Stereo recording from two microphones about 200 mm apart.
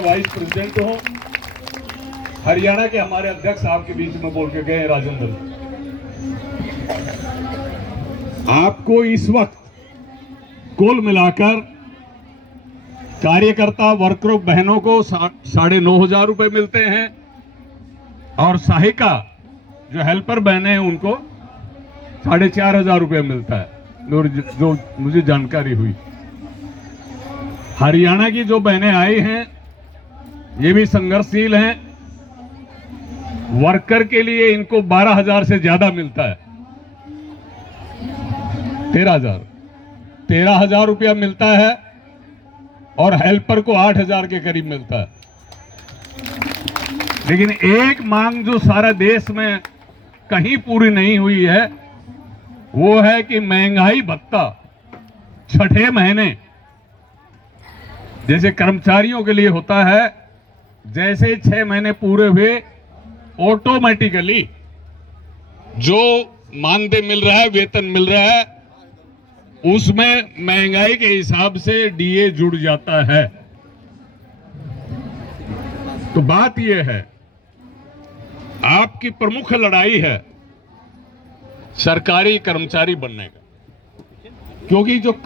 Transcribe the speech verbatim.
Vice president हूँ। हरियाणा के हमारे अध्यक्ष साहब के बीच में बोल के गए राजेंद्र, आपको इस वक्त कुल मिलाकर कार्यकर्ता वर्करों बहनों को साढ़े नौ हजार रुपए मिलते हैं और सहायिका जो हेल्पर बहनें हैं उनको साढ़े चार हजार रुपये मिलता है, जो मुझे जानकारी हुई। हरियाणा की जो बहनें आई हैं ये भी संघर्षशील हैं। वर्कर के लिए इनको बारह हजार से ज्यादा मिलता है, तेरह हजार तेरह हजार रुपया मिलता है और हेल्पर को आठ हजार के करीब मिलता है। लेकिन एक मांग जो सारा देश में कहीं पूरी नहीं हुई है वो है कि महंगाई भत्ता छठे महीने जैसे कर्मचारियों के लिए होता है, जैसे छह महीने पूरे हुए ऑटोमेटिकली जो मानदेय मिल रहा है, वेतन मिल रहा है, उसमें महंगाई के हिसाब से डीए जुड़ जाता है। तो बात यह है, आपकी प्रमुख लड़ाई है सरकारी कर्मचारी बनने का, क्योंकि जो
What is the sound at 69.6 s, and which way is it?
A man's voice, 55° left (ahead or behind).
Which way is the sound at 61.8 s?
10° right (ahead or behind).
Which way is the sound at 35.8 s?
25° left (ahead or behind).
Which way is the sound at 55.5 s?
20° left (ahead or behind).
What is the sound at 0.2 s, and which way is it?
Speech, centre (ahead or behind).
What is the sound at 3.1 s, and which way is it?
Speech, 30° right (ahead or behind).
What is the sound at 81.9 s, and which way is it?
A man's voice, 50° left (ahead or behind).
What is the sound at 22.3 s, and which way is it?
Speech, 10° right (ahead or behind).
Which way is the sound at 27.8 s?
10° right (ahead or behind).